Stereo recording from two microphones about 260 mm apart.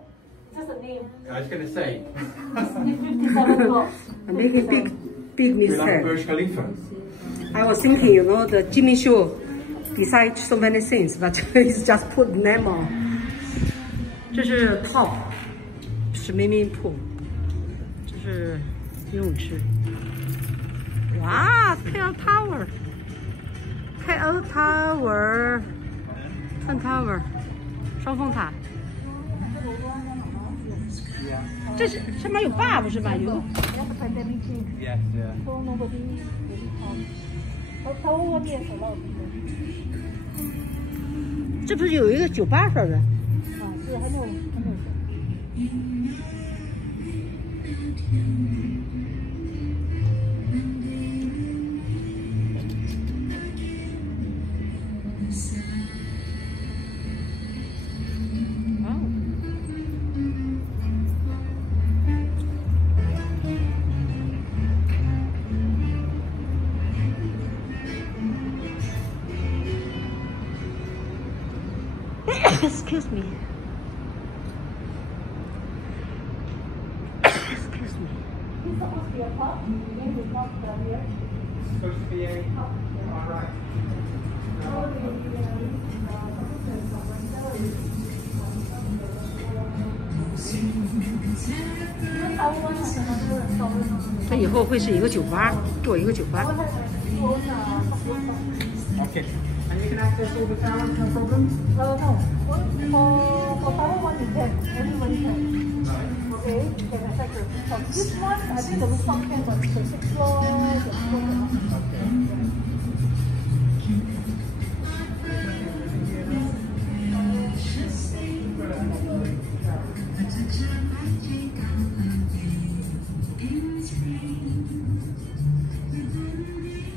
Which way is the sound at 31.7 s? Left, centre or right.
Centre.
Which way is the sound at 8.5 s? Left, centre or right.
Left.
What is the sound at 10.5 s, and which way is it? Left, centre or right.
A woman's voice, left.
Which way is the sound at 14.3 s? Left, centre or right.
Centre.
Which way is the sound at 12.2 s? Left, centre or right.
Centre.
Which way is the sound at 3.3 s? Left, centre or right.
Centre.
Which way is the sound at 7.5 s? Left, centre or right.
Centre.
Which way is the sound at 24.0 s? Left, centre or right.
Centre.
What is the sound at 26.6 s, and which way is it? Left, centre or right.
Speech, centre.